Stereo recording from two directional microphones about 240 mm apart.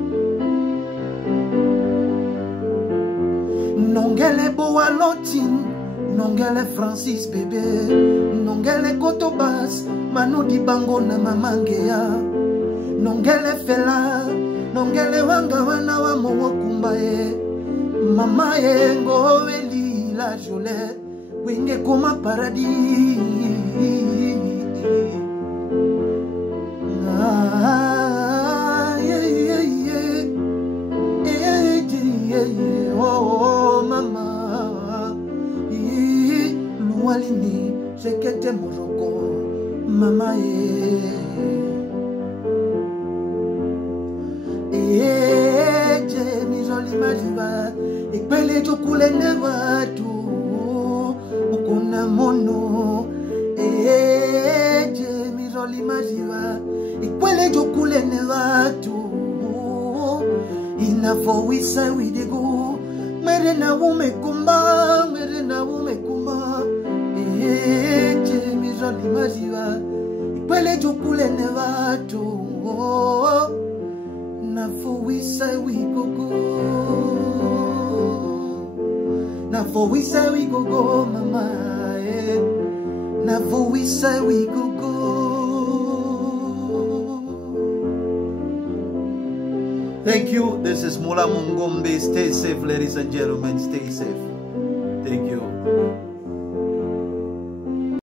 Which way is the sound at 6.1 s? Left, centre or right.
Centre.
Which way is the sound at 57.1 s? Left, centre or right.
Centre.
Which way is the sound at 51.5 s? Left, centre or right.
Centre.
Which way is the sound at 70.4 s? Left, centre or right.
Centre.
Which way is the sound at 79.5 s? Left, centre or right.
Centre.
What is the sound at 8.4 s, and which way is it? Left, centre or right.
Music, centre.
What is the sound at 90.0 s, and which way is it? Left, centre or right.
Music, centre.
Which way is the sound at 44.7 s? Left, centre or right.
Centre.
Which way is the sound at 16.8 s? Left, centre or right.
Centre.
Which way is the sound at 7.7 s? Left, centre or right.
Right.